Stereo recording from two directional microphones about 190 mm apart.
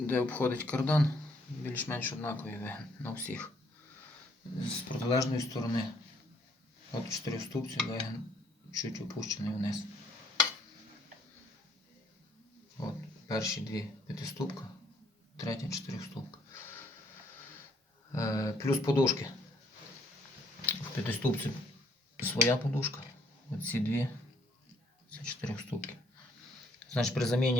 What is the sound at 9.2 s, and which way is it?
Speech, 15° left (ahead or behind).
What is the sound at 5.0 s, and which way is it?
Speech, 20° left (ahead or behind).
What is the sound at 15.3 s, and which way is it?
Speech, 20° left (ahead or behind).